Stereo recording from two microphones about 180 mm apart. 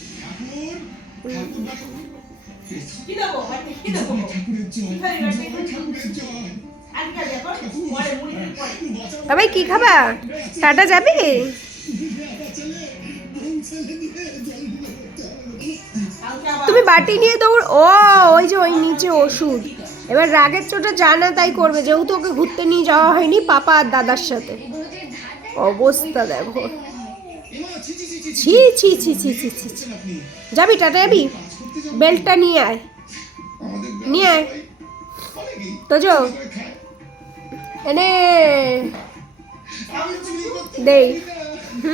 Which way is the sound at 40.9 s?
15° right (ahead or behind).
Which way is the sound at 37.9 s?
15° right (ahead or behind).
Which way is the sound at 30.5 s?
20° right (ahead or behind).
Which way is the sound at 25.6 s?
10° right (ahead or behind).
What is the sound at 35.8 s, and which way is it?
A woman's voice, 15° right (ahead or behind).